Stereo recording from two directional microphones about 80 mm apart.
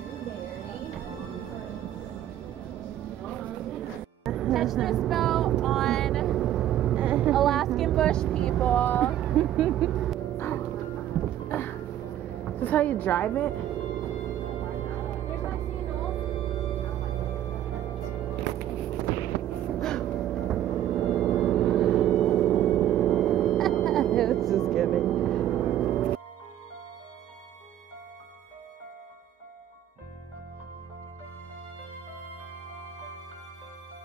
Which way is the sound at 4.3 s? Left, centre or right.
Centre.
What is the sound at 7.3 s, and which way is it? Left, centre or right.
Speech, centre.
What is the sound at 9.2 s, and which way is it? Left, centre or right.
Speech, centre.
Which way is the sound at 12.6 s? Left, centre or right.
Left.